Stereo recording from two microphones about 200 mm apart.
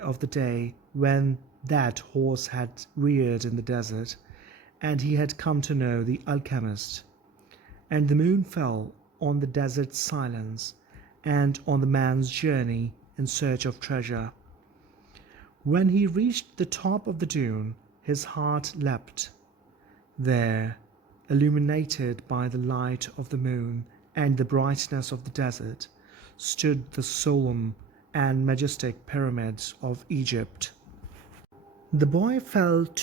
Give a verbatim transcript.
of the day when that horse had reared in the desert, and he had come to know the alchemist. And the moon fell on the desert silence and on the man's journey in search of treasure. When he reached the top of the dune, his heart leapt. There, illuminated by the light of the moon and the brightness of the desert, stood the solemn and majestic pyramids of Egypt. The boy fell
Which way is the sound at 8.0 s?
50° right (ahead or behind).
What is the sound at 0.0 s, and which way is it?
Speech, 50° right (ahead or behind).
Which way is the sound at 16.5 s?
55° right (ahead or behind).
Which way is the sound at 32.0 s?
60° right (ahead or behind).